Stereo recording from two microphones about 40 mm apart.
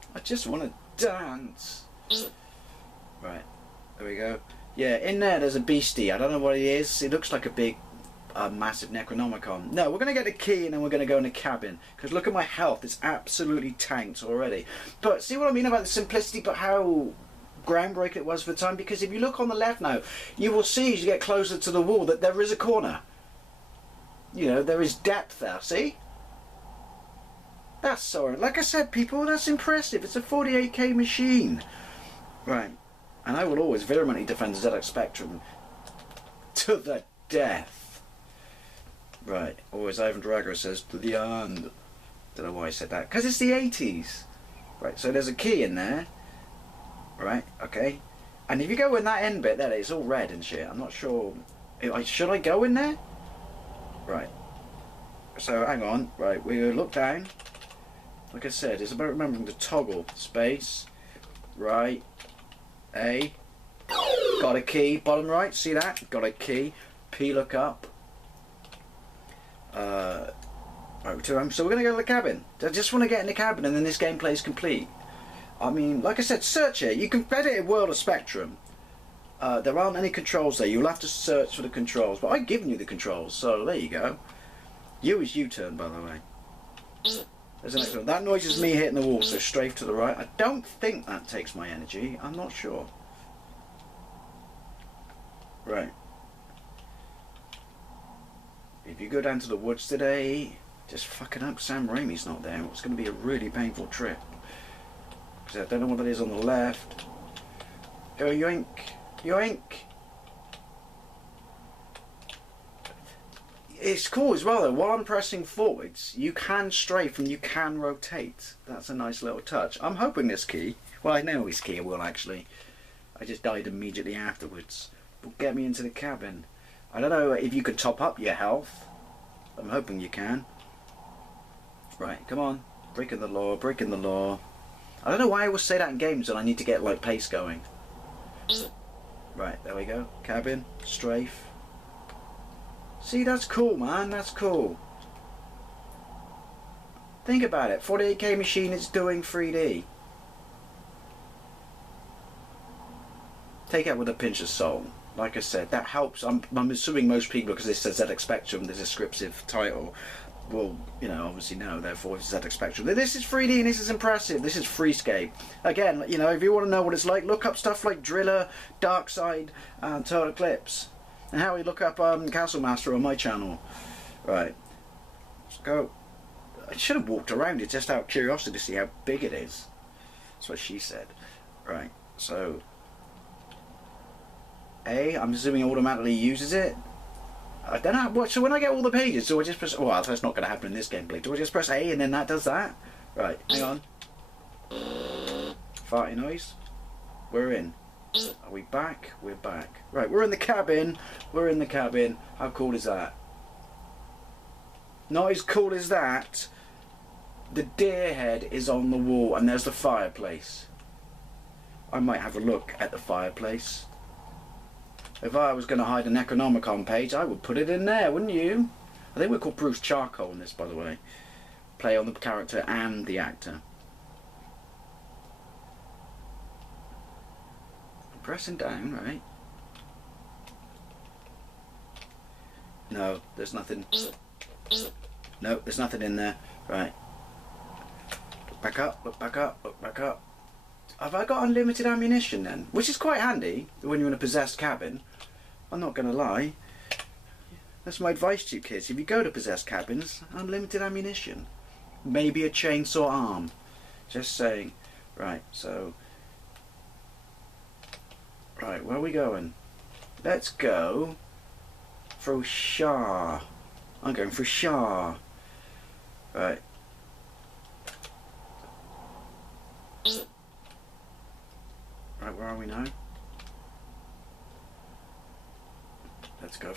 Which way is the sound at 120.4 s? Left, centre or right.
Centre.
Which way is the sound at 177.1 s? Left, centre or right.
Centre.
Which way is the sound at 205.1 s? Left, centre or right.
Centre.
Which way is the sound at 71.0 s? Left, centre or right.
Left.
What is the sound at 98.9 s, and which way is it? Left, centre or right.
Speech, centre.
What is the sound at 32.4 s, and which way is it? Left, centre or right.
Speech, centre.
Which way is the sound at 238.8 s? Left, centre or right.
Centre.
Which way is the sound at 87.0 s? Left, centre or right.
Centre.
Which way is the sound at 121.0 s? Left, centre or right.
Left.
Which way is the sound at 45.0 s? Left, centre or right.
Centre.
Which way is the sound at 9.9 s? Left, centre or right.
Left.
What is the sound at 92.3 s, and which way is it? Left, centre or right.
Speech, centre.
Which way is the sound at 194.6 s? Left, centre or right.
Centre.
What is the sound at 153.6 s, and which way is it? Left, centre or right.
Speech, centre.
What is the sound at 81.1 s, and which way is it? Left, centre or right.
Speech, centre.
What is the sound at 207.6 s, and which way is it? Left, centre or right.
Speech, centre.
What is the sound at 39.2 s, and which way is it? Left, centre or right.
Speech, centre.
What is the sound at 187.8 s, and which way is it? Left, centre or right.
Speech, left.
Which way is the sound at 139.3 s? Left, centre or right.
Centre.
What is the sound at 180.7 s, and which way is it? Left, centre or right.
Speech, centre.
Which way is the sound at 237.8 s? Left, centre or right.
Centre.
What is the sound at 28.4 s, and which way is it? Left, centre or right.
Speech, left.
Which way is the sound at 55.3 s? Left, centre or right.
Left.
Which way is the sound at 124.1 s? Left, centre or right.
Left.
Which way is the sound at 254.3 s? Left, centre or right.
Centre.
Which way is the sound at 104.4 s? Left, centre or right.
Centre.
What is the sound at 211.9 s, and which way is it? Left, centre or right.
Speech, left.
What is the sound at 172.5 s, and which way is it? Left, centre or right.
Speech, centre.